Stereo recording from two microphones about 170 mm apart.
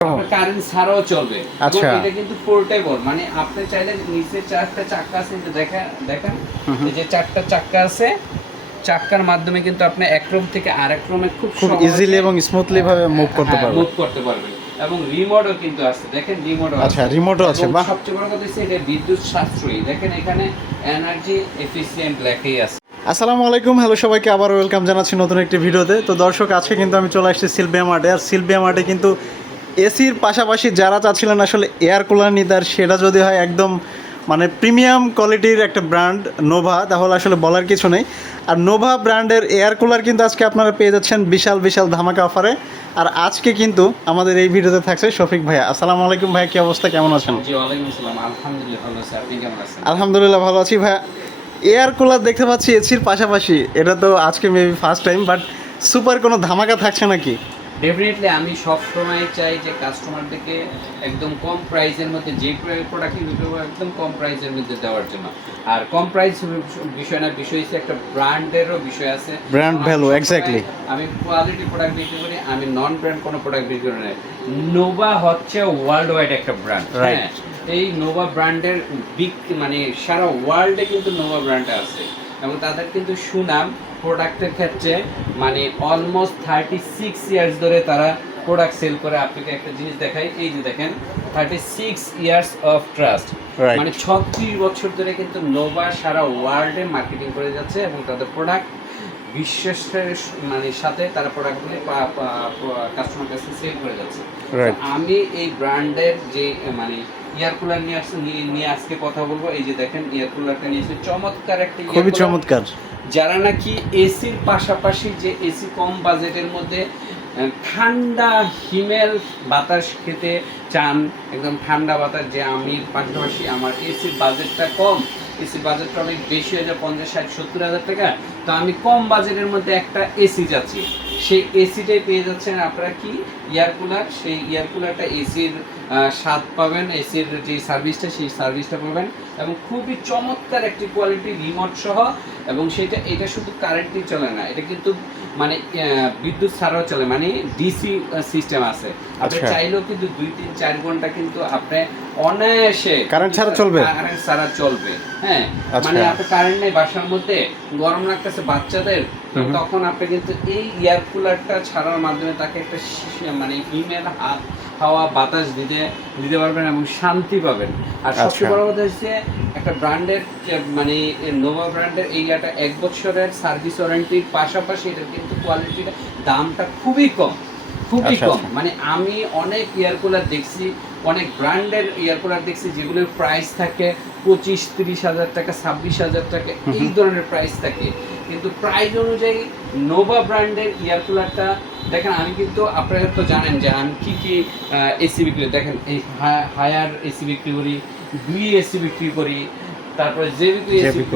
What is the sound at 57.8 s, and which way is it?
Speech, 15° right (ahead or behind).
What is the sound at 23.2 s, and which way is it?
A man's voice, centre (ahead or behind).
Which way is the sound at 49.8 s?
5° right (ahead or behind).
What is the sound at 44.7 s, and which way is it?
A man's voice, 5° right (ahead or behind).